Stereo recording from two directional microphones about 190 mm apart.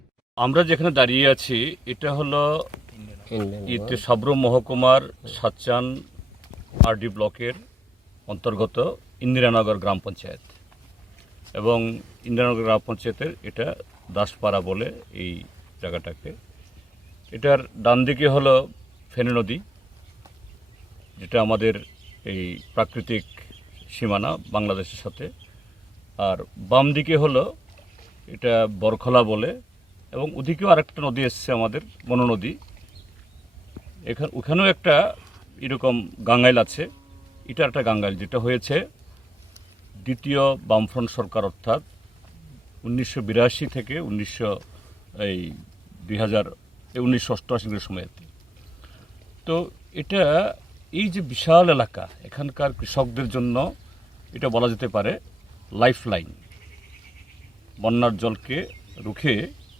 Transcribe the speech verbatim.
আমরা যেখানে দাঁড়িয়ে আছি এটা হলো সাব্রুম মহকুমার সাতচান আরডি ব্লকের অন্তর্গত ইন্দিরানগর গ্রাম পঞ্চায়েত এবং ইন্দিরানগর গ্রাম পঞ্চায়েতের এটা দাসপাড়া বলে এই জায়গাটাকে। এটার ডান দিকে হলো ফেনী নদী, যেটা আমাদের এই প্রাকৃতিক সীমানা বাংলাদেশের সাথে, আর বাম দিকে হলো এটা বরখলা বলে, এবং ওদিকেও আরেকটা নদী এসছে আমাদের মনো নদী। এখানে ওখানেও একটা এরকম গাঙ্গাইল আছে, এটা একটা গাঙ্গাইল যেটা হয়েছে দ্বিতীয় বামফ্রন্ট সরকার অর্থাৎ উনিশশো বিরাশি থেকে উনিশশো এই দুই হাজার উনিশশো অষ্টআশির সময়তে। তো এটা এই যে বিশাল এলাকা, এখানকার কৃষকদের জন্য এটা বলা যেতে পারে লাইফ লাইন। বন্যার জলকে রুখে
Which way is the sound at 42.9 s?
5° left (ahead or behind).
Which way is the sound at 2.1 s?
Centre (ahead or behind).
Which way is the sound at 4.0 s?
5° left (ahead or behind).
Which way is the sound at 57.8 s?
Centre (ahead or behind).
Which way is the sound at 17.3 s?
5° left (ahead or behind).